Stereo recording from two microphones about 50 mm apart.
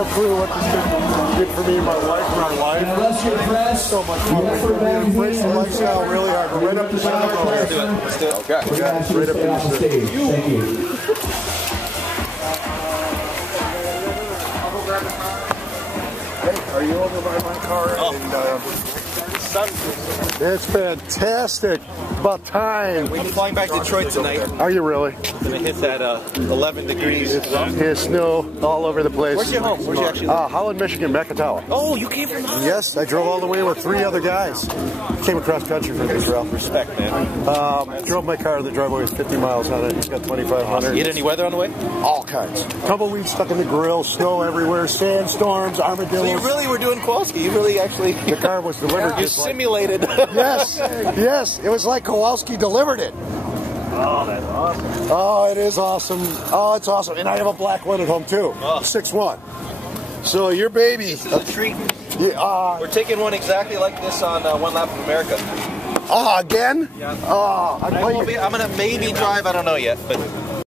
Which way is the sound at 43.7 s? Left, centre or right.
Right.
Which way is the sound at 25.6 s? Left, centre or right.
Right.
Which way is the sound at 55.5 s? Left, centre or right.
Right.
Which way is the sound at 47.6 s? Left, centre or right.
Right.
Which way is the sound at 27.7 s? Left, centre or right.
Centre.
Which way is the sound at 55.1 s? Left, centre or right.
Right.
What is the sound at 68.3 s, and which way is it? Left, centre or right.
Speech, centre.